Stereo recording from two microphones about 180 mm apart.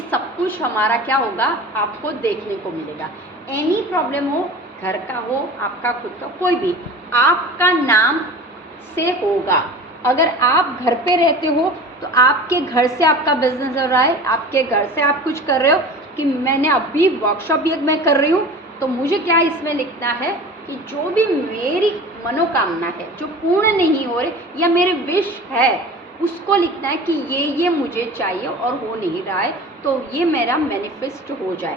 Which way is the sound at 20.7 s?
10° left (ahead or behind).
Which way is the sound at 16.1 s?
15° left (ahead or behind).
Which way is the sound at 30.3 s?
15° left (ahead or behind).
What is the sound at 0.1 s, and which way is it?
A woman's voice, 10° left (ahead or behind).